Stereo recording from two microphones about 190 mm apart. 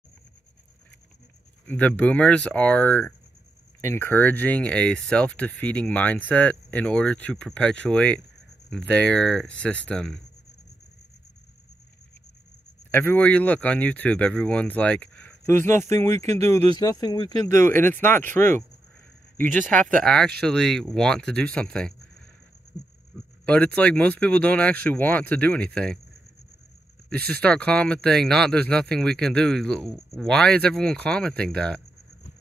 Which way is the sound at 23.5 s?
5° left (ahead or behind).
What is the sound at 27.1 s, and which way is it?
Speech, 5° left (ahead or behind).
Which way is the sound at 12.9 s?
10° left (ahead or behind).